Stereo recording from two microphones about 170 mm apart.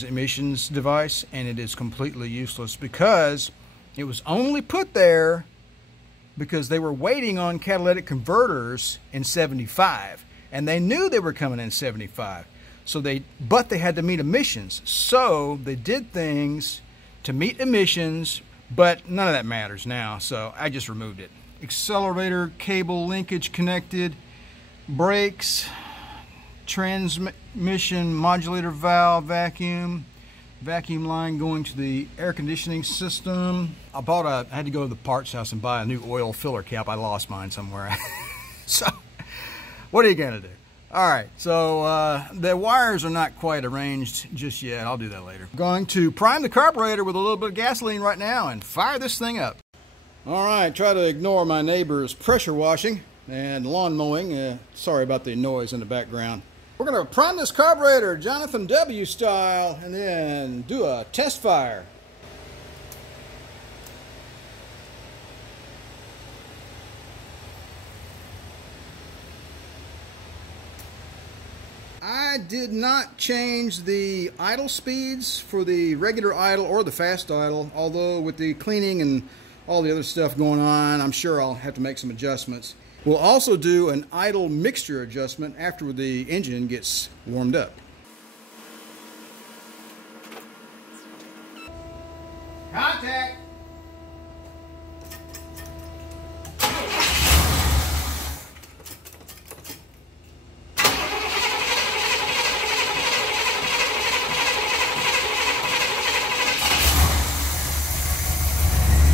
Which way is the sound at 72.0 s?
90° right.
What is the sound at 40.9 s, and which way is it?
A man's voice, 20° left (ahead or behind).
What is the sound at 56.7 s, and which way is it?
A man's voice, 25° right (ahead or behind).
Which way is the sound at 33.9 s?
Centre (ahead or behind).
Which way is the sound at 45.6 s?
30° left (ahead or behind).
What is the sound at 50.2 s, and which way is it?
A man's voice, 40° right (ahead or behind).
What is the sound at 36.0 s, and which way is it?
Speech, 15° left (ahead or behind).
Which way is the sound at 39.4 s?
15° left (ahead or behind).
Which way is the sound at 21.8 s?
5° left (ahead or behind).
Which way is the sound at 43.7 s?
5° left (ahead or behind).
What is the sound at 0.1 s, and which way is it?
Speech, 15° left (ahead or behind).